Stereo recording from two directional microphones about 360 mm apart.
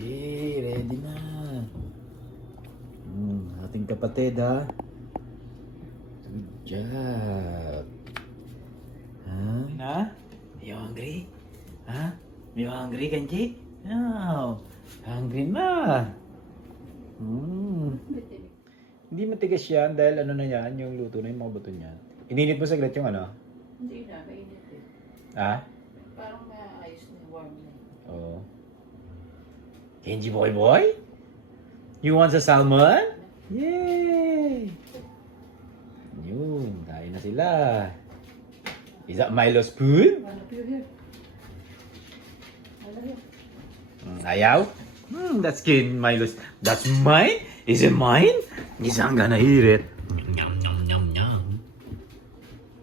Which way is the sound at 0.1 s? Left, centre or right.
Centre.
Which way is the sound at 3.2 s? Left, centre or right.
Centre.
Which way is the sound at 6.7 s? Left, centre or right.
Right.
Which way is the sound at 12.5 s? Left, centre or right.
Centre.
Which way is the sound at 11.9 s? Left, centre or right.
Centre.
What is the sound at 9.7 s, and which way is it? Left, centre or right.
Speech, centre.